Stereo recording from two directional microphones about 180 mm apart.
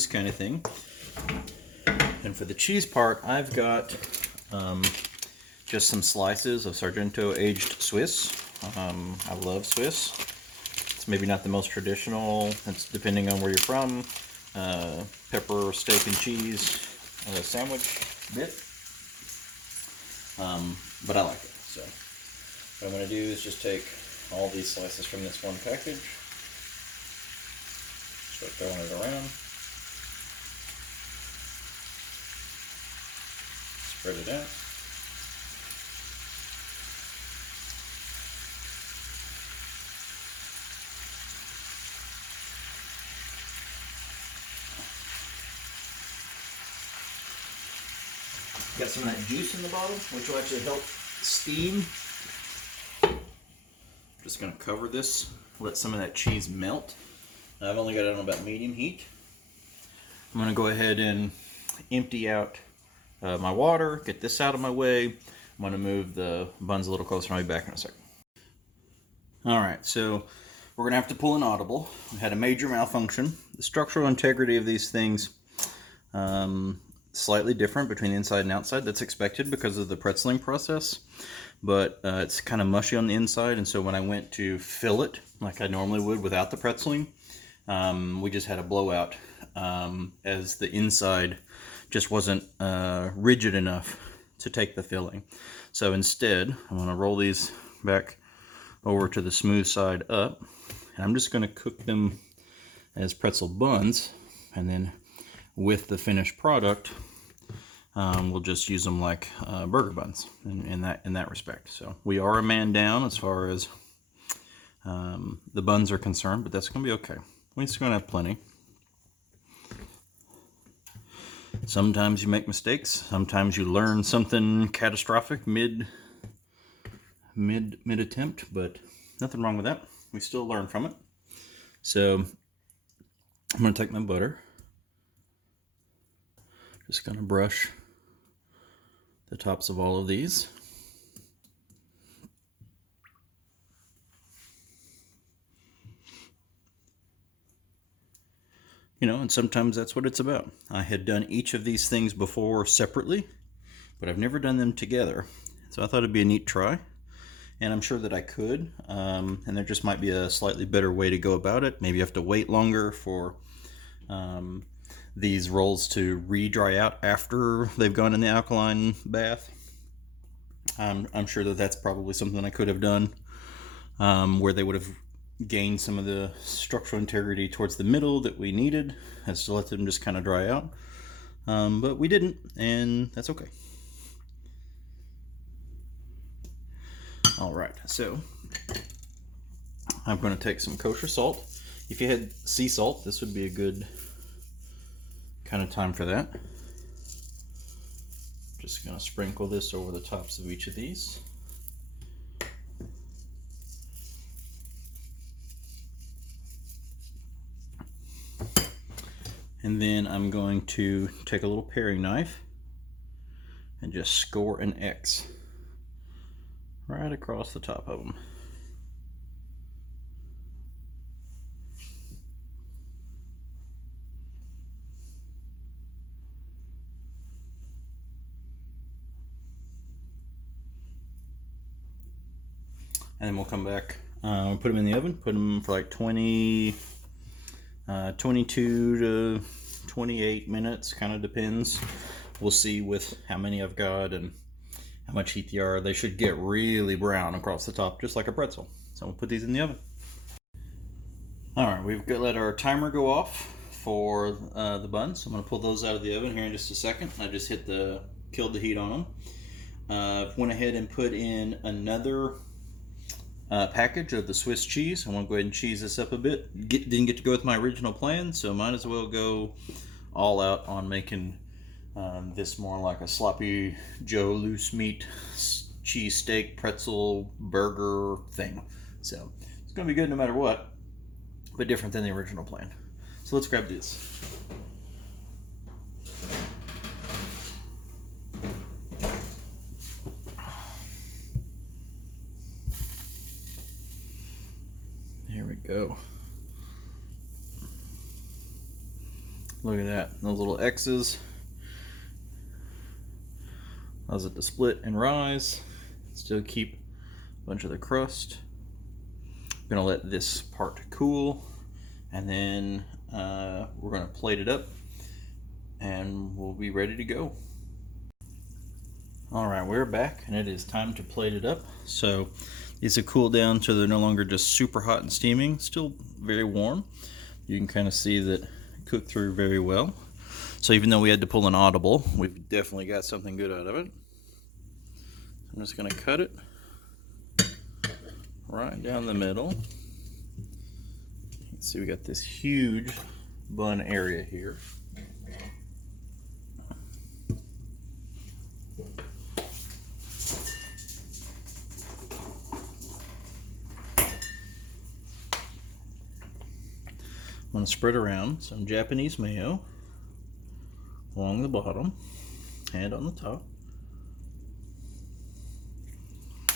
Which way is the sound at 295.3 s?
50° right (ahead or behind).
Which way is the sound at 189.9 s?
25° left (ahead or behind).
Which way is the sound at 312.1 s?
20° left (ahead or behind).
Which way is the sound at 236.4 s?
10° left (ahead or behind).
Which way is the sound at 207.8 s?
15° left (ahead or behind).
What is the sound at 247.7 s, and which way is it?
Speech, 30° right (ahead or behind).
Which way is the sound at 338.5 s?
65° left (ahead or behind).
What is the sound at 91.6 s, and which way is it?
Speech, 10° left (ahead or behind).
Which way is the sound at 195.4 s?
45° right (ahead or behind).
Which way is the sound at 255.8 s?
40° left (ahead or behind).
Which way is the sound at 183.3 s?
60° left (ahead or behind).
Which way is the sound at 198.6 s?
45° right (ahead or behind).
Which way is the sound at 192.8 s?
45° right (ahead or behind).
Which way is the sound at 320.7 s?
40° right (ahead or behind).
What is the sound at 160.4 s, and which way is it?
Speech, 35° left (ahead or behind).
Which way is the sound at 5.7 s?
15° left (ahead or behind).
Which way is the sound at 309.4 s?
25° left (ahead or behind).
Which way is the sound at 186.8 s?
50° left (ahead or behind).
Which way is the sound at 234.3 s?
40° right (ahead or behind).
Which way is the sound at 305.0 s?
35° right (ahead or behind).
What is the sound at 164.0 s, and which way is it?
Speech, 20° left (ahead or behind).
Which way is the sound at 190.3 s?
5° left (ahead or behind).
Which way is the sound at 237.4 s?
10° right (ahead or behind).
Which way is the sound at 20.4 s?
15° left (ahead or behind).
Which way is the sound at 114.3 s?
15° left (ahead or behind).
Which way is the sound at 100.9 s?
20° right (ahead or behind).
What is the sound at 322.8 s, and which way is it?
Speech, 60° left (ahead or behind).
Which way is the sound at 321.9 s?
35° left (ahead or behind).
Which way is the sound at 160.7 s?
50° left (ahead or behind).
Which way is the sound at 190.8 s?
35° right (ahead or behind).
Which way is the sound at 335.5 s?
70° left (ahead or behind).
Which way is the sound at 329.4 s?
55° left (ahead or behind).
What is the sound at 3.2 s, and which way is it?
Speech, 30° right (ahead or behind).